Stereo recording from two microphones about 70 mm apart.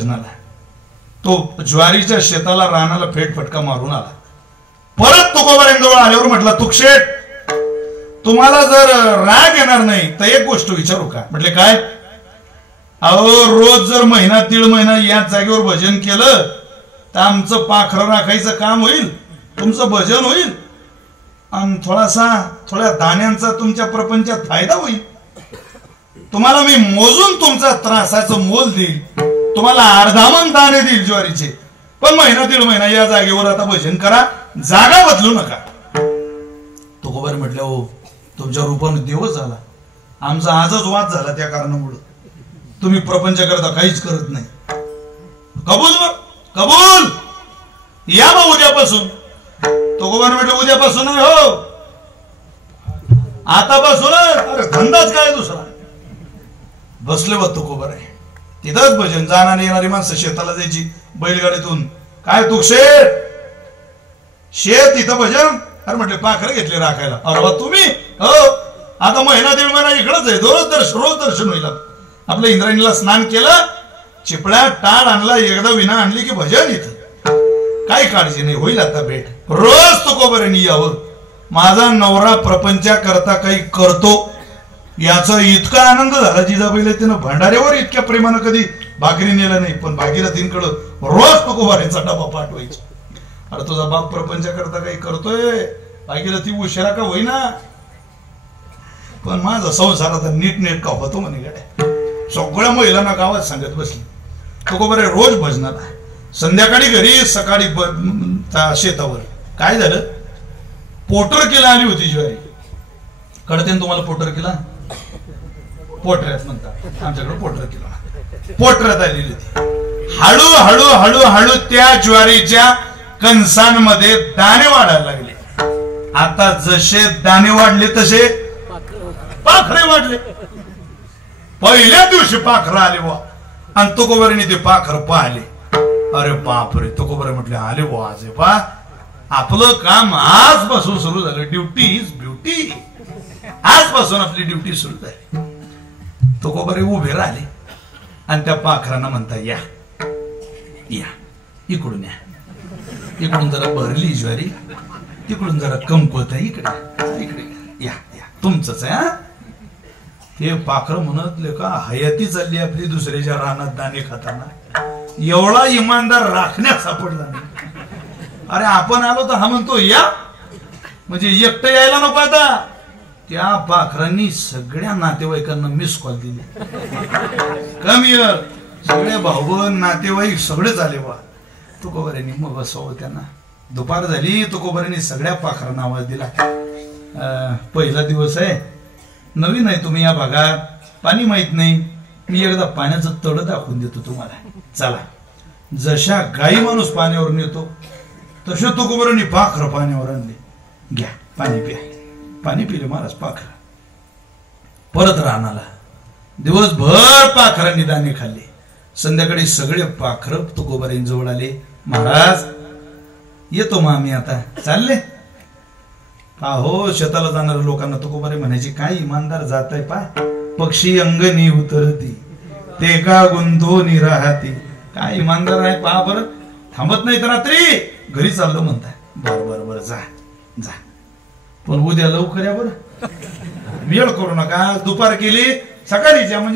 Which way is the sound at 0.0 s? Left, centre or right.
Centre.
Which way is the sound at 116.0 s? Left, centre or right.
Left.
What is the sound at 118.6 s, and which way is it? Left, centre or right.
Speech, left.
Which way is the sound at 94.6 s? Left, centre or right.
Left.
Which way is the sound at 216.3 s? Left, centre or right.
Left.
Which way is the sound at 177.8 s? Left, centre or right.
Left.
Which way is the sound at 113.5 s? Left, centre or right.
Left.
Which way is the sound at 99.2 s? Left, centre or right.
Left.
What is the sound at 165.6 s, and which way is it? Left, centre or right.
Speech, left.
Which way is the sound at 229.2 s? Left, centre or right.
Left.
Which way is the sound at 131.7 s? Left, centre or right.
Left.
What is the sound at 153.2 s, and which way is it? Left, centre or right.
A man's voice, left.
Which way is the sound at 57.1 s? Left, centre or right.
Left.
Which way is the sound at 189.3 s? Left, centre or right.
Left.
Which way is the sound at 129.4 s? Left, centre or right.
Left.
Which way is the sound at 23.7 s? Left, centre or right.
Left.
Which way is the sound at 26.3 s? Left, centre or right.
Left.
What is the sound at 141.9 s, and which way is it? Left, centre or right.
Music, left.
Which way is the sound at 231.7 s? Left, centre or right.
Left.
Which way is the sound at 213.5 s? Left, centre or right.
Left.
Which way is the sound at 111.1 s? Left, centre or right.
Left.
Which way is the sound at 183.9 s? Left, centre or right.
Left.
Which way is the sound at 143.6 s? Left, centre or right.
Left.